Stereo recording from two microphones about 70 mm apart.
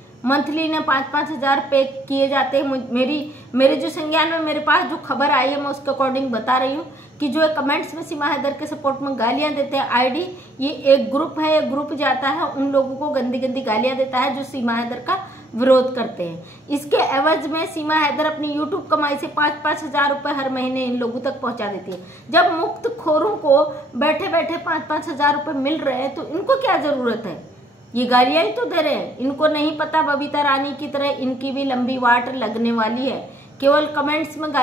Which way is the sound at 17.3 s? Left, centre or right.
Left.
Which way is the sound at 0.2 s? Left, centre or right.
Left.